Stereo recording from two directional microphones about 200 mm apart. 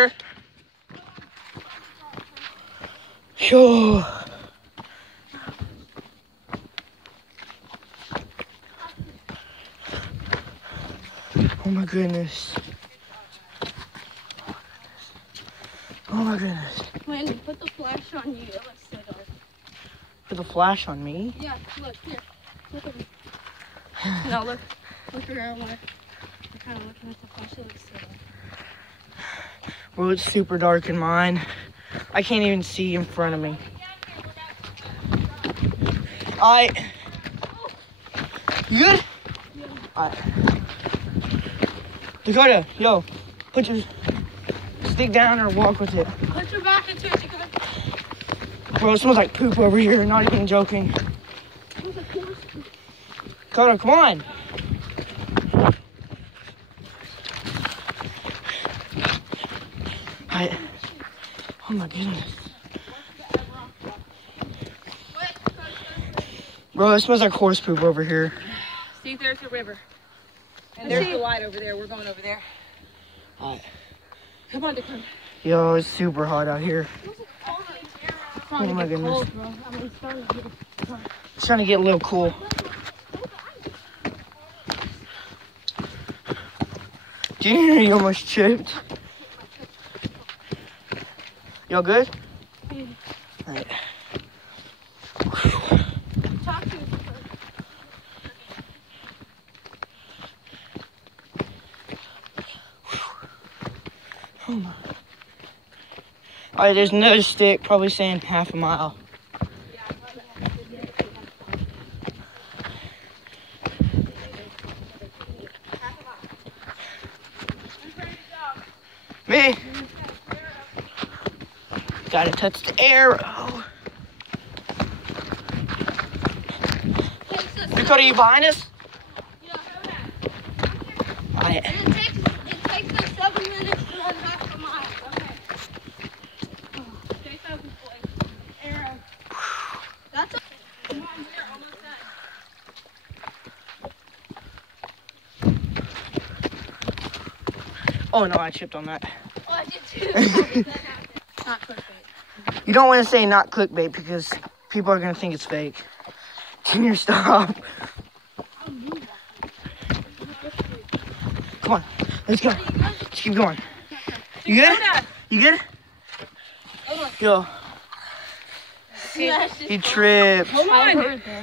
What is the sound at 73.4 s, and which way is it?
Speech, 35° right (ahead or behind).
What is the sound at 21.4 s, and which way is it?
Speech, 50° left (ahead or behind).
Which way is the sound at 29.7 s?
5° right (ahead or behind).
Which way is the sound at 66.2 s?
30° right (ahead or behind).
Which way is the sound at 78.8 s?
10° right (ahead or behind).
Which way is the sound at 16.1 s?
10° right (ahead or behind).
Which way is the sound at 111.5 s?
35° left (ahead or behind).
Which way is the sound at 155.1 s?
Centre (ahead or behind).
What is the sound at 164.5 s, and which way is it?
Speech, 15° right (ahead or behind).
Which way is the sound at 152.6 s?
15° right (ahead or behind).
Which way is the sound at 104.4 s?
30° right (ahead or behind).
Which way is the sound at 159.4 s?
35° left (ahead or behind).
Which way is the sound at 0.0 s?
25° right (ahead or behind).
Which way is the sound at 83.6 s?
45° left (ahead or behind).